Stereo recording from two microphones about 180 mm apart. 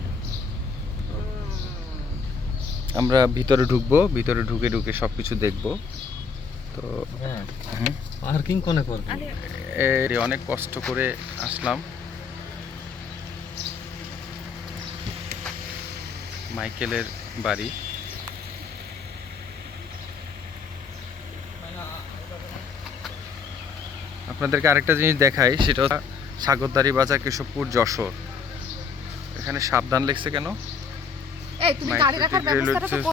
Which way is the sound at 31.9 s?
25° right (ahead or behind).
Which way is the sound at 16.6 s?
5° right (ahead or behind).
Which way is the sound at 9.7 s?
10° right (ahead or behind).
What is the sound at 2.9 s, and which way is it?
Speech, 20° right (ahead or behind).